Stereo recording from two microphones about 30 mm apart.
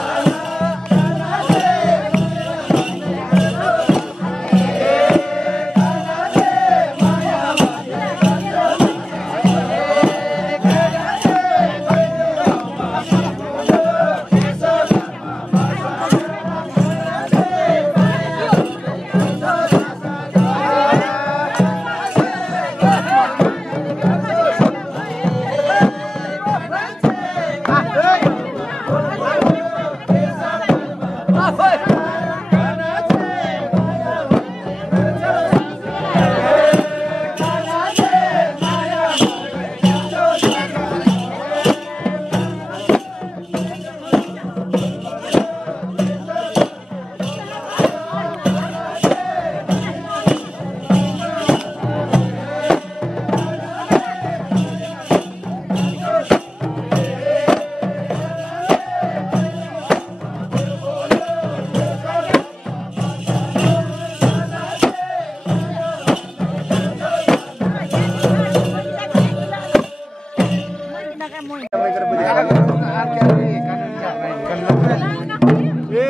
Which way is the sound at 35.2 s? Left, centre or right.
Centre.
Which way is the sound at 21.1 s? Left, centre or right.
Left.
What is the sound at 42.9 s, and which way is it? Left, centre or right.
Chop, left.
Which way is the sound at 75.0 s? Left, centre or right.
Left.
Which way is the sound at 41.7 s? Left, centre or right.
Centre.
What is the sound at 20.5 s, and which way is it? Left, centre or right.
Music, centre.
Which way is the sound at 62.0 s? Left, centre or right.
Centre.